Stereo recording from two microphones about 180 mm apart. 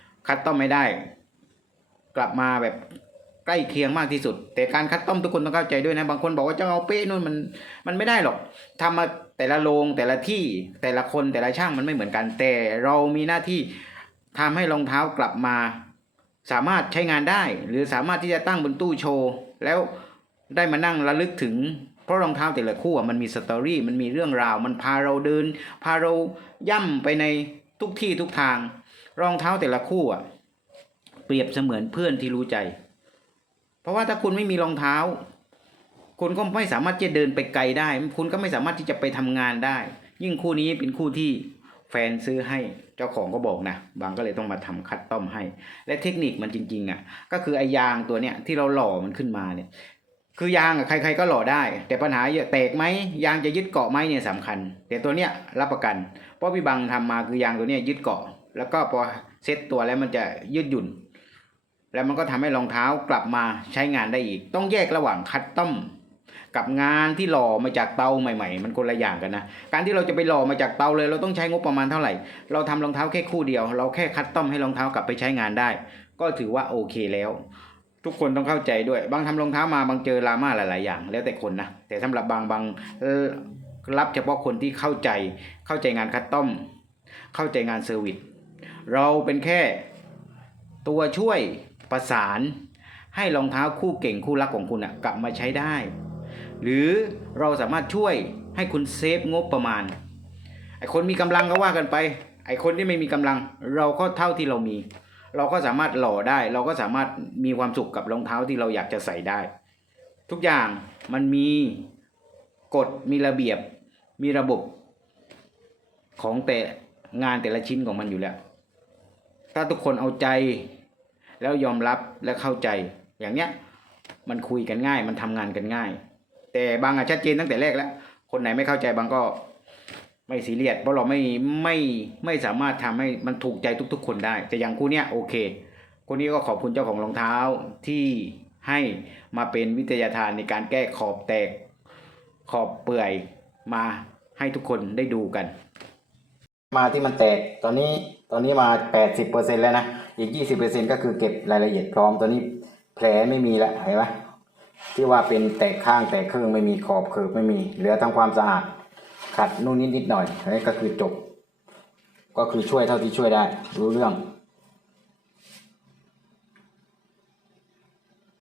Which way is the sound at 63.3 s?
Centre (ahead or behind).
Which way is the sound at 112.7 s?
Centre (ahead or behind).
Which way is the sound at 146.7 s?
20° left (ahead or behind).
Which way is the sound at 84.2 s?
5° left (ahead or behind).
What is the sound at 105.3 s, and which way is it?
Speech, centre (ahead or behind).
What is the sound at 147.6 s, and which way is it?
Speech, 15° left (ahead or behind).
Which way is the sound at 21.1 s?
Centre (ahead or behind).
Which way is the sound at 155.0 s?
15° left (ahead or behind).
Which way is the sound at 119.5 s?
Centre (ahead or behind).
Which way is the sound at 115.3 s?
55° right (ahead or behind).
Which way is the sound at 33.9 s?
Centre (ahead or behind).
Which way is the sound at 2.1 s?
Centre (ahead or behind).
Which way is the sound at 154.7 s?
10° right (ahead or behind).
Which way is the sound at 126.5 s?
Centre (ahead or behind).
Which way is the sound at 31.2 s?
Centre (ahead or behind).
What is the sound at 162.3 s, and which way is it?
Speech, 20° left (ahead or behind).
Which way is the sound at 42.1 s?
5° left (ahead or behind).